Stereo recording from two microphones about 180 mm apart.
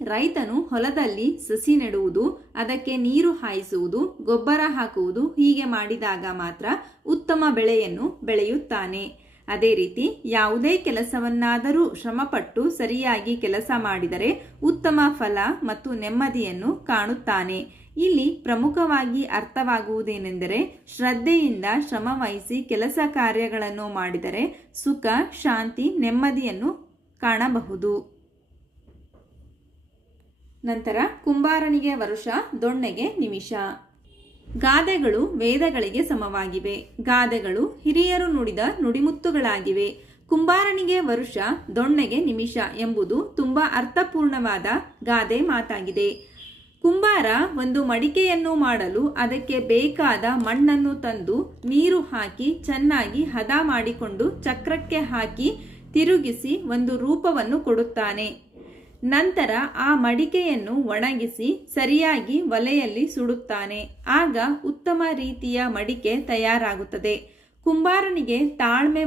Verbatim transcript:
ರೈತನು ಹೊಲದಲ್ಲಿ ಸಸಿ ನೆಡುವುದು, ಅದಕ್ಕೆ ನೀರು ಹಾಯಿಸುವುದು, ಗೊಬ್ಬರ ಹಾಕುವುದು ಹೀಗೆ ಮಾಡಿದಾಗ ಮಾತ್ರ ಉತ್ತಮ ಬೆಳೆಯನ್ನು ಬೆಳೆಯುತ್ತಾನೆ. ಅದೇ ರೀತಿ ಯಾವುದೇ ಕೆಲಸವನ್ನಾದರೂ ಶ್ರಮಪಟ್ಟು ಸರಿಯಾಗಿ ಕೆಲಸ ಮಾಡಿದರೆ ಉತ್ತಮ ಫಲ ಮತ್ತು ನೆಮ್ಮದಿಯನ್ನು ಕಾಣುತ್ತಾನೆ. ಇಲ್ಲಿ ಪ್ರಮುಖವಾಗಿ ಅರ್ಥವಾಗುವುದೇನೆಂದರೆ ಶ್ರದ್ಧೆಯಿಂದ ಶ್ರಮವಹಿಸಿ ಕೆಲಸ ಕಾರ್ಯಗಳನ್ನು ಮಾಡಿದರೆ ಸುಖ, ಶಾಂತಿ, ನೆಮ್ಮದಿಯನ್ನು ಕಾಣಬಹುದು. ನಂತರ ಕುಂಬಾರನಿಗೆ ವರುಷ, ದೊಣ್ಣೆಗೆ ನಿಮಿಷ. ಗಾದೆಗಳು ವೇದಗಳಿಗೆ ಸಮವಾಗಿವೆ. ಗಾದೆಗಳು ಹಿರಿಯರು ನುಡಿದ ನುಡಿಮುತ್ತುಗಳಾಗಿವೆ. ಕುಂಬಾರನಿಗೆ ವರುಷ, ದೊಣ್ಣೆಗೆ ನಿಮಿಷ ಎಂಬುದು ತುಂಬಾ ಅರ್ಥಪೂರ್ಣವಾದ ಗಾದೆ ಮಾತಾಗಿದೆ. ಕುಂಬಾರ ಒಂದು ಮಡಿಕೆಯನ್ನು ಮಾಡಲು ಅದಕ್ಕೆ ಬೇಕಾದ ಮಣ್ಣನ್ನು ತಂದು ನೀರು ಹಾಕಿ ಚೆನ್ನಾಗಿ ಹದ ಮಾಡಿಕೊಂಡು ಚಕ್ರಕ್ಕೆ ಹಾಕಿ ತಿರುಗಿಸಿ ಒಂದು ರೂಪವನ್ನು ಕೊಡುತ್ತಾನೆ. ನಂತರ ಆ ಮಡಿಕೆಯನ್ನು ಒಣಗಿಸಿ ಸರಿಯಾಗಿ ಒಲೆಯಲ್ಲಿ ಸುಡುತ್ತಾನೆ. ಆಗ ಉತ್ತಮ ರೀತಿಯ ಮಡಿಕೆ ತಯಾರಾಗುತ್ತದೆ. ಕುಂಬಾರನಿಗೆ ತಾಳ್ಮೆ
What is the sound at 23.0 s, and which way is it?
A woman's voice, 10° right (ahead or behind).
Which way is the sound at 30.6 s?
15° right (ahead or behind).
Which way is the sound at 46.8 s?
10° right (ahead or behind).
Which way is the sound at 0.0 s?
15° right (ahead or behind).